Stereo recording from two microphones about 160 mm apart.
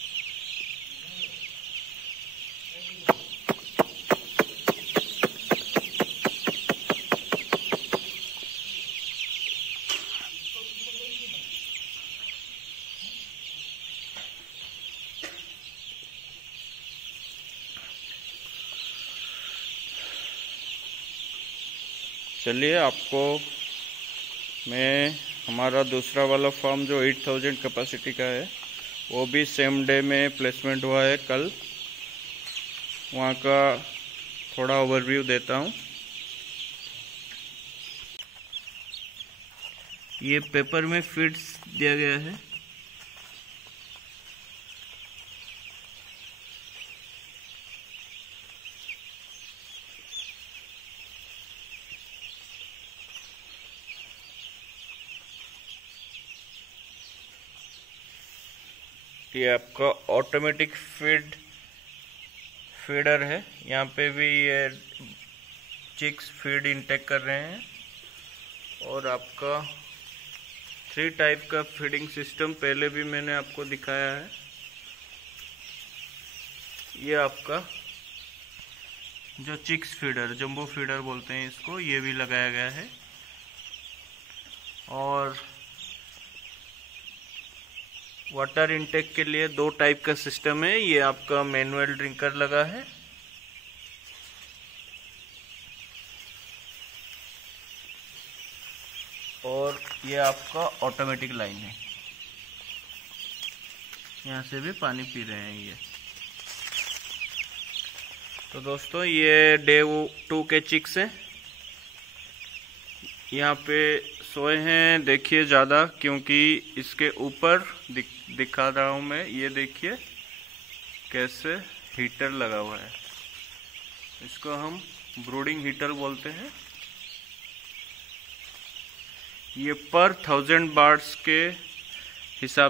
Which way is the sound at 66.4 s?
Centre (ahead or behind).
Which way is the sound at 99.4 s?
20° right (ahead or behind).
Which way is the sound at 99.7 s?
Centre (ahead or behind).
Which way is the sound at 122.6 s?
20° right (ahead or behind).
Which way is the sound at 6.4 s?
Centre (ahead or behind).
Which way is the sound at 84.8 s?
20° right (ahead or behind).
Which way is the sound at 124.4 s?
20° right (ahead or behind).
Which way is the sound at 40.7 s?
5° right (ahead or behind).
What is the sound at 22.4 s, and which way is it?
Speech, centre (ahead or behind).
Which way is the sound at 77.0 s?
Centre (ahead or behind).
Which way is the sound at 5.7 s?
15° right (ahead or behind).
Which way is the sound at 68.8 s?
20° right (ahead or behind).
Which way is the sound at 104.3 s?
20° right (ahead or behind).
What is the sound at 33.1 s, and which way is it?
Speech, 15° right (ahead or behind).